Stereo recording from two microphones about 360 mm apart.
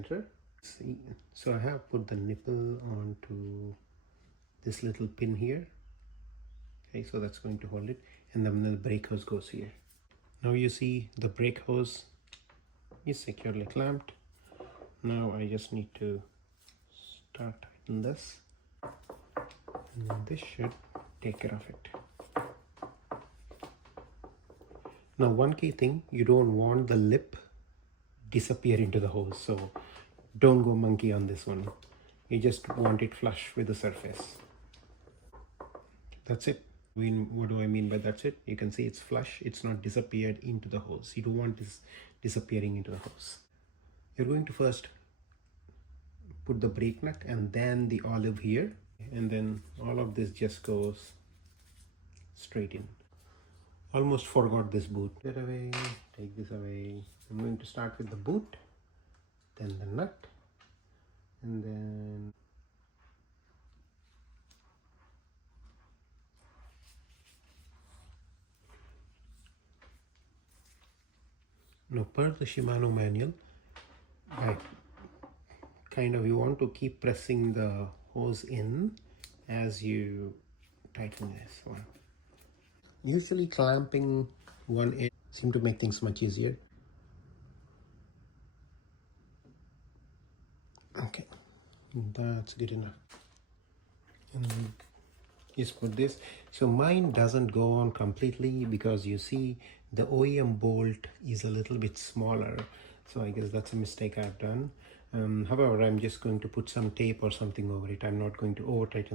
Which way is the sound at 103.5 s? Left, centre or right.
Centre.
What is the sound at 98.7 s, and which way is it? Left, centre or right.
Speech, centre.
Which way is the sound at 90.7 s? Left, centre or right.
Centre.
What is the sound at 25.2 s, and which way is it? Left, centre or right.
Speech, right.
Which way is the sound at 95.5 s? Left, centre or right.
Right.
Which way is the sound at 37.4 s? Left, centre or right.
Right.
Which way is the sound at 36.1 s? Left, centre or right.
Right.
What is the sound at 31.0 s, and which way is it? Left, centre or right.
Speech, right.